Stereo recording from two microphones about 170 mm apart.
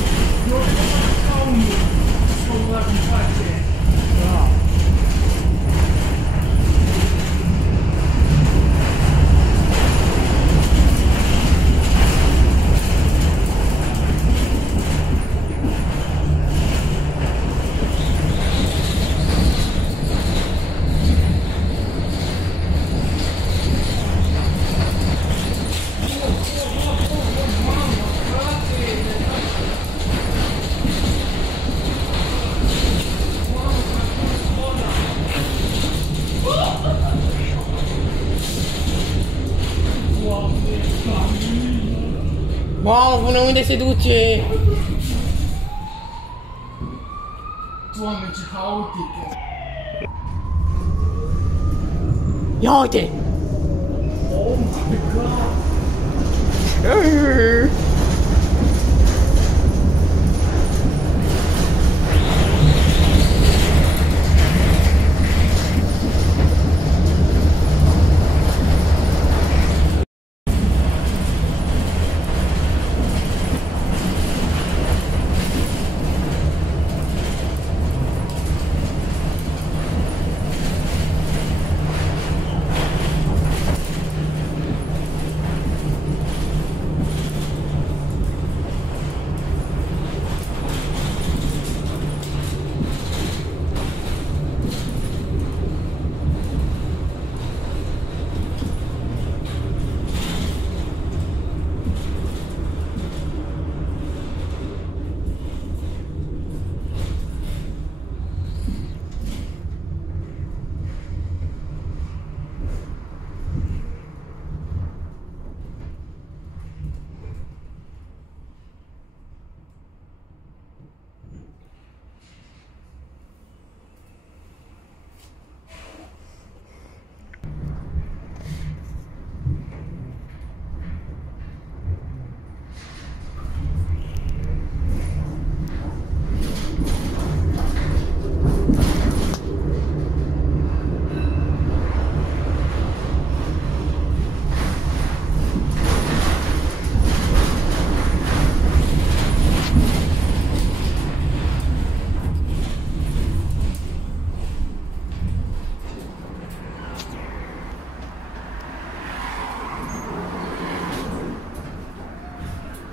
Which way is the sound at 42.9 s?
35° right (ahead or behind).